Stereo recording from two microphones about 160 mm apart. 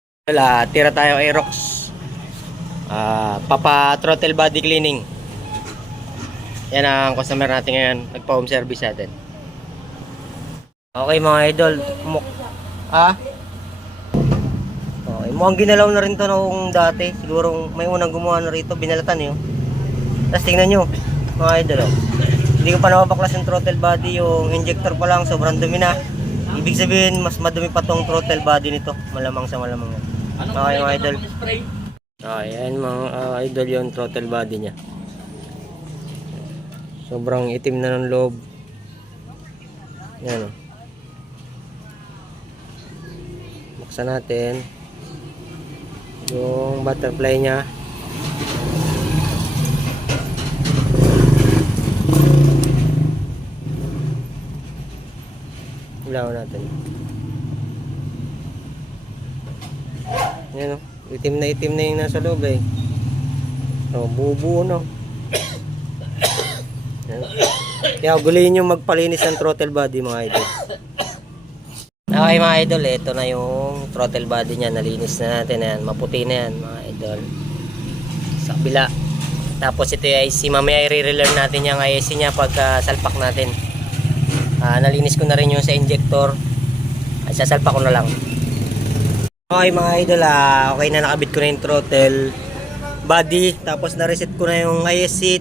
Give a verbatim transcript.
Wala, tira tayo Aerox. Uh, papa throttle body cleaning. Yan ang customer natin ngayon. Nagpa-home service natin. Okay mga idol. Muk ah? Okay, mukhang ginalaw na rin to noong dati. Siguro may unang gumawa na rito. Binalatan yun. Tapos tingnan nyo mga idol. Oh. Hindi ko pa napapaklas yung throttle body. Yung injector pa lang sobrang dumi na. Ibig sabihin mas madumi pa tong throttle body nito. Malamang sa malamang yan. Okay mga idol. Ayan mga uh, idol yung throttle body nya. Sobrang itim na ng loob. Yan o. Buksan natin yung butterfly nya. Ilaw natin. Yan o. Itim na itim na yung nasa loob eh. O, bubuo no. Kaya gulihin yung magpalinis ng throttle body mga idol. Okay mga idol, ito na yung throttle body nya. Nalinis na natin yan. Maputi na yan mga idol. Sa kabila. Tapos ito yung I C. Mamaya i-relearn natin yung I C nya pagka salpak natin. Uh, nalinis ko na rin yung sa injector. At sasalpak ko na lang. Okay mga idol, ah, okay na nakabit ko na yung throttle body. Tapos na-reset ko na yung I S C.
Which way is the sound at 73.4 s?
5° right (ahead or behind).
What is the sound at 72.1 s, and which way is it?
Speech, 5° left (ahead or behind).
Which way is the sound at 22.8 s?
20° right (ahead or behind).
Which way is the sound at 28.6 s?
35° right (ahead or behind).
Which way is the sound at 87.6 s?
10° right (ahead or behind).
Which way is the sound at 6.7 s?
5° left (ahead or behind).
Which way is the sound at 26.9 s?
10° left (ahead or behind).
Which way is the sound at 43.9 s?
10° right (ahead or behind).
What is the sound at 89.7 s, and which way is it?
Speech, 15° left (ahead or behind).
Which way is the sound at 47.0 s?
10° right (ahead or behind).